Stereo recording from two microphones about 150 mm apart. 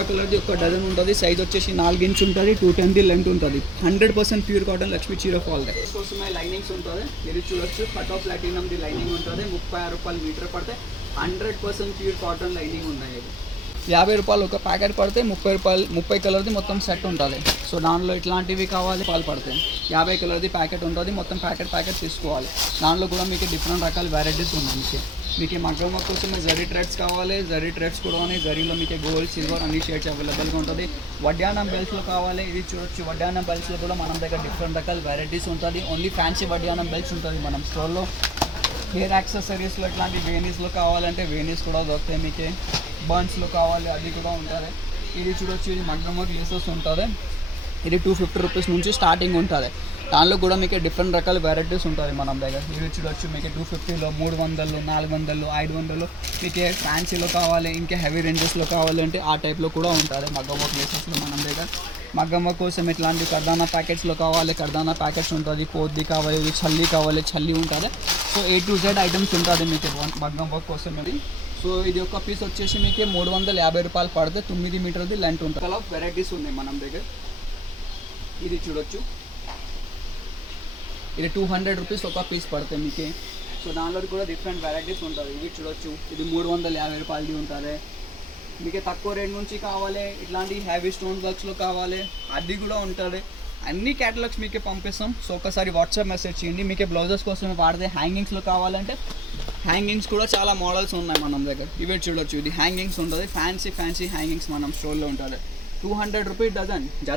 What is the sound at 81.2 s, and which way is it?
Speech, 35° right (ahead or behind).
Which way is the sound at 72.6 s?
35° right (ahead or behind).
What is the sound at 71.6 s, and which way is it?
Speech, 20° right (ahead or behind).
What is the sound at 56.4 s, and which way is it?
Speech, 90° right.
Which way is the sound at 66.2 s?
20° right (ahead or behind).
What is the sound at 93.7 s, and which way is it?
Speech, 90° right.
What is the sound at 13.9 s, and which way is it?
Speech, 45° right (ahead or behind).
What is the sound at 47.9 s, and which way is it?
Speech, 40° right (ahead or behind).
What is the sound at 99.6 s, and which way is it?
Speech, 75° right (ahead or behind).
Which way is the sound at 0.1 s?
70° right (ahead or behind).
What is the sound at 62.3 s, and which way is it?
Speech, 80° right.